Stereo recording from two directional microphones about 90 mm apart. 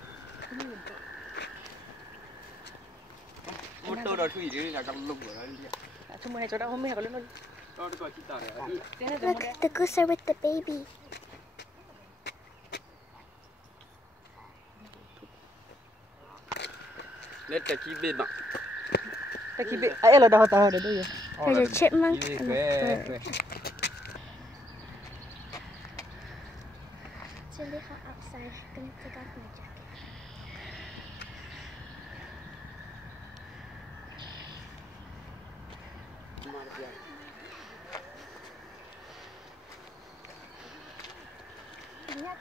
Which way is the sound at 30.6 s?
Centre (ahead or behind).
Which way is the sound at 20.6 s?
45° right (ahead or behind).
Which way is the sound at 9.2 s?
30° left (ahead or behind).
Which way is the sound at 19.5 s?
35° right (ahead or behind).